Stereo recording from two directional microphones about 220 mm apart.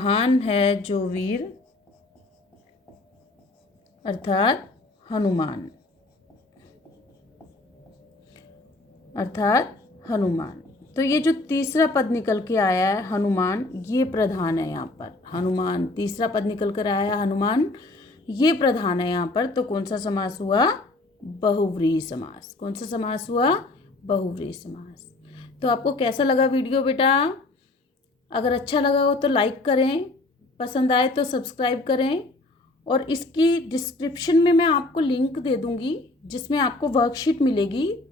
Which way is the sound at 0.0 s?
25° left (ahead or behind).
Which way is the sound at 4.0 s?
20° left (ahead or behind).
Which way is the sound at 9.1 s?
15° left (ahead or behind).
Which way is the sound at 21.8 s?
20° left (ahead or behind).